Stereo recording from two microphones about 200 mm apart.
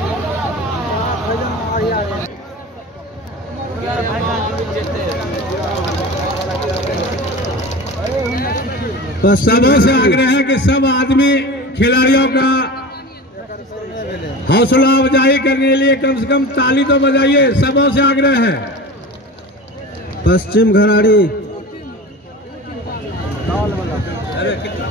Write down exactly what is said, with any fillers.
तो सबों से आग्रह है कि सब आदमी खिलाड़ियों का हौसला अफजाई करने के लिए कम से कम ताली तो बजाइए, सबों से आग्रह है। पश्चिम घराड़ी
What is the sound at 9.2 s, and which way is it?
A man's voice, 45° left (ahead or behind).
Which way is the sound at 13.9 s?
55° left (ahead or behind).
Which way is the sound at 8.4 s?
40° left (ahead or behind).